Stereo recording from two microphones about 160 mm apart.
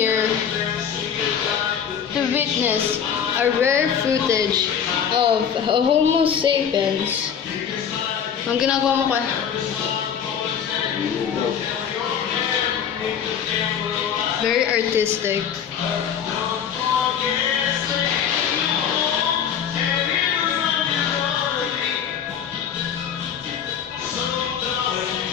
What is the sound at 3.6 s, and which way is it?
Speech, 15° right (ahead or behind).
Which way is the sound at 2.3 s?
10° right (ahead or behind).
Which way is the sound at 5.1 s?
30° right (ahead or behind).